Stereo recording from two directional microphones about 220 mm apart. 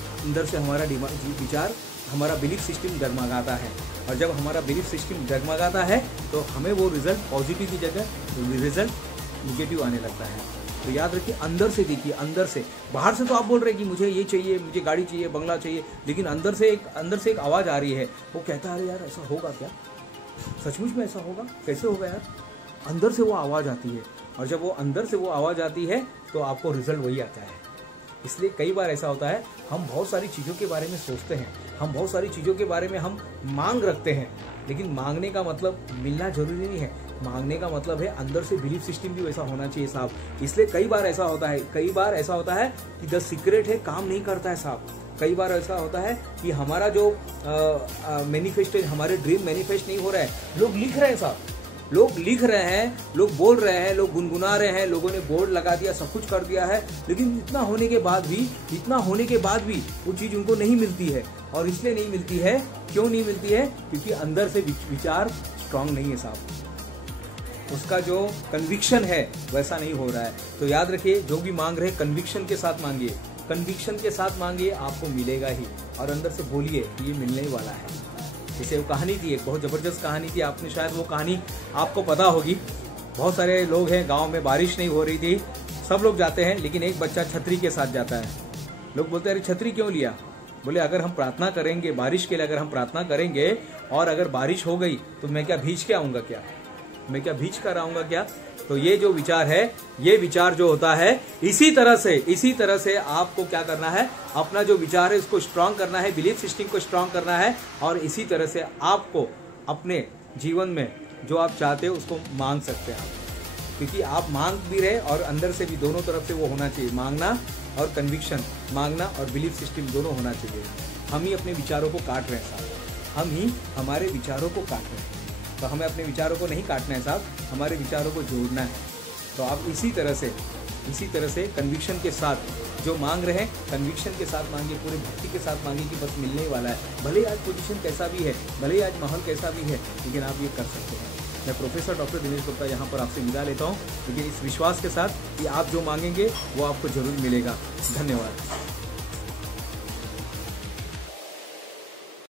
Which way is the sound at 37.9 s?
10° left (ahead or behind).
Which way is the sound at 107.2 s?
5° left (ahead or behind).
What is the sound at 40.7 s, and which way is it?
Speech, 10° left (ahead or behind).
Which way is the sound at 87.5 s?
5° left (ahead or behind).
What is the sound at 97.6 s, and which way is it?
Speech, centre (ahead or behind).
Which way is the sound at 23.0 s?
5° left (ahead or behind).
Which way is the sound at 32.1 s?
10° left (ahead or behind).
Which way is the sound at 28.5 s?
5° left (ahead or behind).